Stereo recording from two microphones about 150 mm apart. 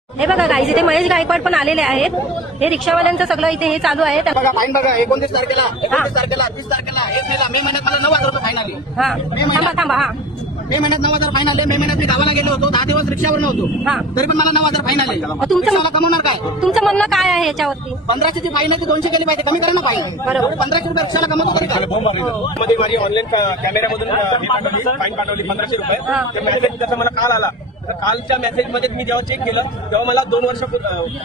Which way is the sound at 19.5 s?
25° left (ahead or behind).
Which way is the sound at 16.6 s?
Centre (ahead or behind).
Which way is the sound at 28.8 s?
30° left (ahead or behind).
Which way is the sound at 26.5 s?
20° left (ahead or behind).